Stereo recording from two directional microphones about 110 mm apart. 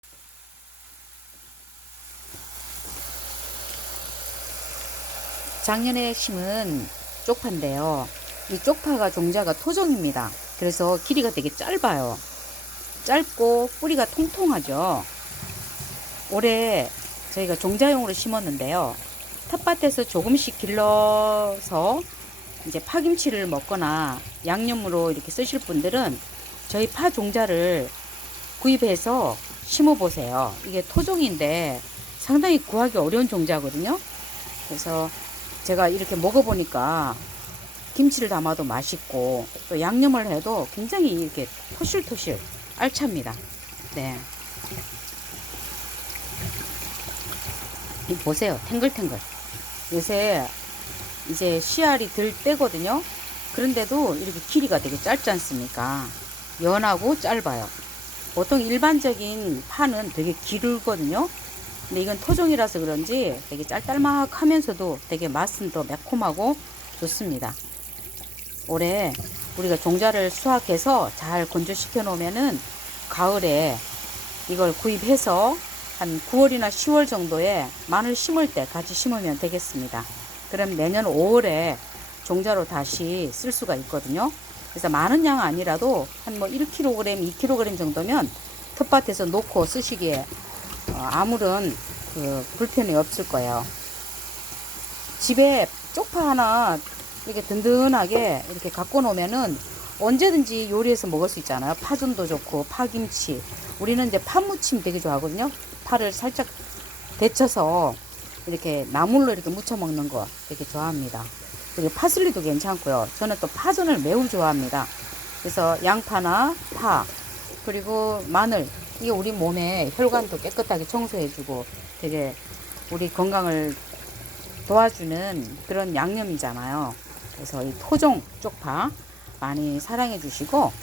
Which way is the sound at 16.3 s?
20° right (ahead or behind).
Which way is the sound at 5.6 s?
20° right (ahead or behind).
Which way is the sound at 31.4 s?
Centre (ahead or behind).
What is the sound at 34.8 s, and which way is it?
Speech, 30° right (ahead or behind).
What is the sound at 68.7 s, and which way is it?
Speech, 15° right (ahead or behind).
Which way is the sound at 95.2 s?
30° right (ahead or behind).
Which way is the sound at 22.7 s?
15° right (ahead or behind).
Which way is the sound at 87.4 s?
30° right (ahead or behind).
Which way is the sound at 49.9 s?
20° right (ahead or behind).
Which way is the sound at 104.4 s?
35° right (ahead or behind).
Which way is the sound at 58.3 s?
20° right (ahead or behind).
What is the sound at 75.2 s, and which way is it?
Speech, 20° right (ahead or behind).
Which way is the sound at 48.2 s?
5° right (ahead or behind).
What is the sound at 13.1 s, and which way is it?
Speech, 20° right (ahead or behind).